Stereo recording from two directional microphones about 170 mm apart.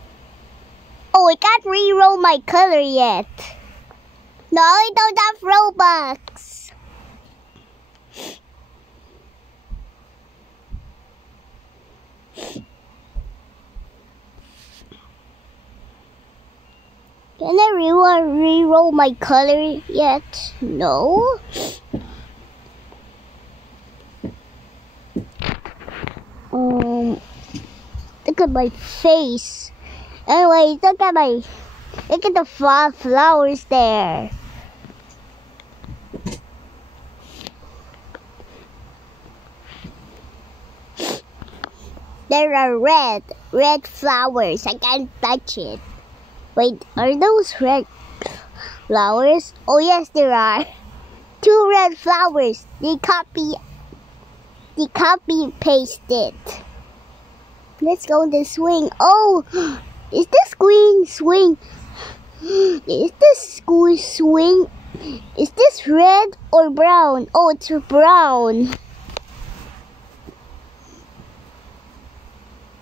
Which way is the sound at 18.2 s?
25° right (ahead or behind).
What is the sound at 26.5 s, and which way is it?
Owl, 35° right (ahead or behind).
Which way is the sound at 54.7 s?
20° right (ahead or behind).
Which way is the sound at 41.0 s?
20° right (ahead or behind).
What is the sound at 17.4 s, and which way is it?
A child's voice, 30° right (ahead or behind).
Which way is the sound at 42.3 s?
20° right (ahead or behind).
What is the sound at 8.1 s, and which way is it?
Sneeze, centre (ahead or behind).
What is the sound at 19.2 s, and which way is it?
A child's voice, 25° right (ahead or behind).